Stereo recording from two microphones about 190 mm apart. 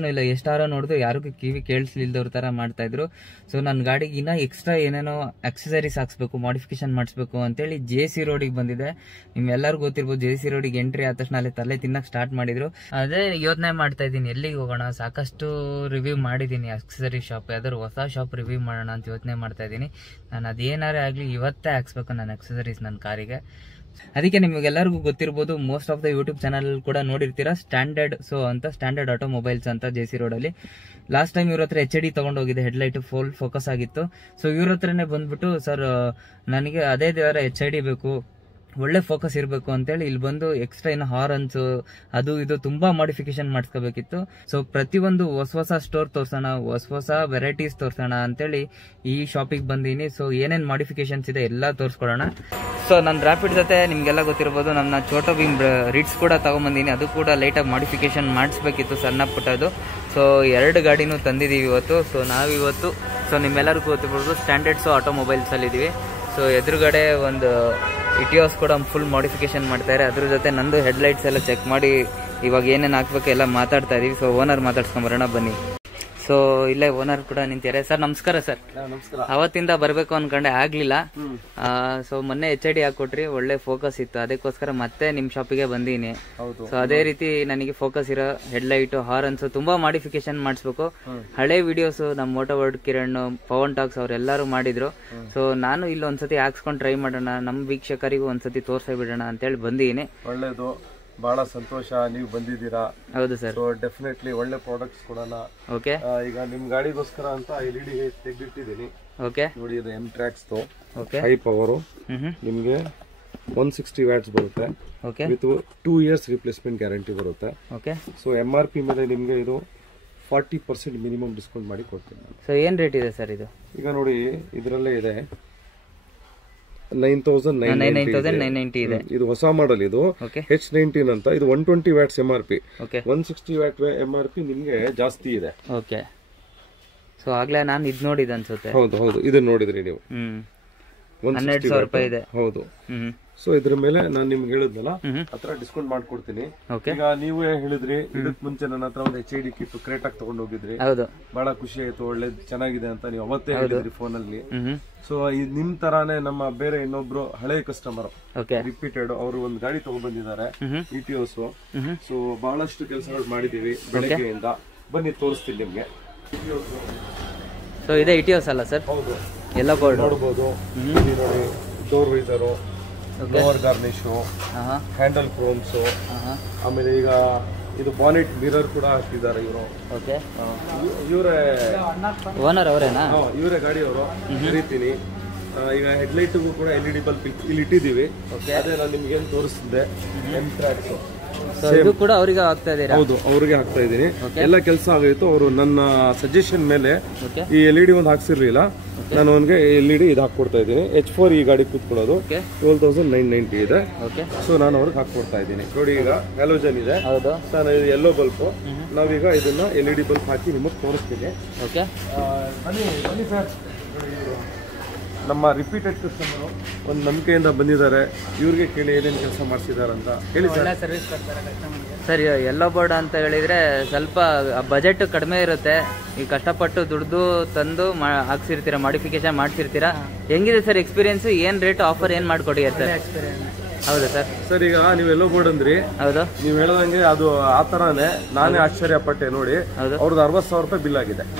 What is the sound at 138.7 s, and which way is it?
Speech, 75° right (ahead or behind).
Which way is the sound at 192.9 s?
55° right (ahead or behind).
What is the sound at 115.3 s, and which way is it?
Speech, 55° right (ahead or behind).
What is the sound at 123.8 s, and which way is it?
Speech, 35° right (ahead or behind).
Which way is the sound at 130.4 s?
65° right (ahead or behind).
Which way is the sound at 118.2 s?
50° right (ahead or behind).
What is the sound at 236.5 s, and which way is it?
Speech, 35° right (ahead or behind).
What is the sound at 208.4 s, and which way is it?
Speech, 45° right (ahead or behind).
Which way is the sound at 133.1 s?
75° right (ahead or behind).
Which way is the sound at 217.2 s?
65° right (ahead or behind).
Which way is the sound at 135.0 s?
40° right (ahead or behind).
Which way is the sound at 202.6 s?
50° right (ahead or behind).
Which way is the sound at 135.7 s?
25° right (ahead or behind).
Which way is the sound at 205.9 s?
60° right (ahead or behind).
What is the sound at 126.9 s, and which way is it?
Speech, 65° right (ahead or behind).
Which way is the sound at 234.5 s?
75° right (ahead or behind).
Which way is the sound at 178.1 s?
70° right (ahead or behind).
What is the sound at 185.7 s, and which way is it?
Speech, 70° right (ahead or behind).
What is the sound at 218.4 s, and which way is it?
Speech, 60° right (ahead or behind).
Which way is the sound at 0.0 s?
5° right (ahead or behind).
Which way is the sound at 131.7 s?
65° right (ahead or behind).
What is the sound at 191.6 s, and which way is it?
Speech, 20° right (ahead or behind).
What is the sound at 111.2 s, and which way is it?
Speech, 55° right (ahead or behind).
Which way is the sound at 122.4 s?
15° right (ahead or behind).